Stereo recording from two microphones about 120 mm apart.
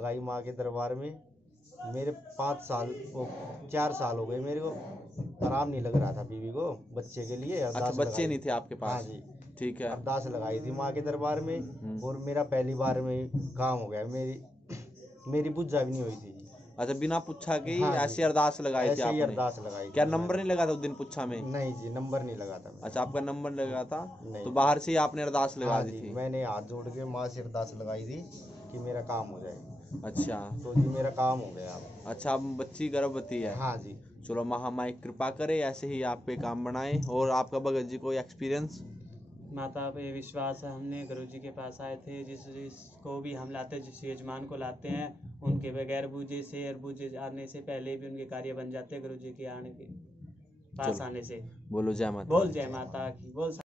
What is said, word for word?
गाई माँ के दरबार में मेरे पाँच साल वो चार साल हो गए मेरे को, आराम नहीं लग रहा था बीवी को बच्चे के लिए। अच्छा, बच्चे नहीं थे आपके पास? हाँ जी, ठीक है। अरदास लगाई थी माँ के दरबार में और मेरा पहली बार में काम हो गया, मेरी मेरी पूजा भी नहीं हुई थी। अच्छा, बिना पुच्छा के ही ऐसी अरदास लगाई थी आपने? अरदास लगाई। क्या नंबर नहीं लगा था उस दिन पुच्छा में? नहीं जी, नंबर नहीं लगा था। अच्छा, आपका नंबर लगा था तो बाहर से ही आपने अरदास लगा दी थी? मैंने हाथ जोड़ के माँ से अरदास लगाई थी कि मेरा काम हो जाए। अच्छा, तो जी मेरा काम हो गया। अच्छा, अब बच्ची गर्भवती है? हाँ जी। चलो महामाई कृपा करे, ऐसे ही आप पे काम बनाए। और आपका भगत जी कोई एक्सपीरियंस? माता पे विश्वास है, हमने गुरु जी के पास आए थे, जिस जिसको भी हम लाते हैं, जिस यजमान को लाते हैं, उनके बगैर बूझे से और बूझे आने से पहले भी उनके कार्य बन जाते हैं गुरु जी के आने के पास आने से। बोलो जय माता। बोल जय माता की बोल।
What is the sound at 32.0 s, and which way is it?
A man's voice, 10° left (ahead or behind).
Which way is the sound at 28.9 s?
20° right (ahead or behind).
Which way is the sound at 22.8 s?
10° left (ahead or behind).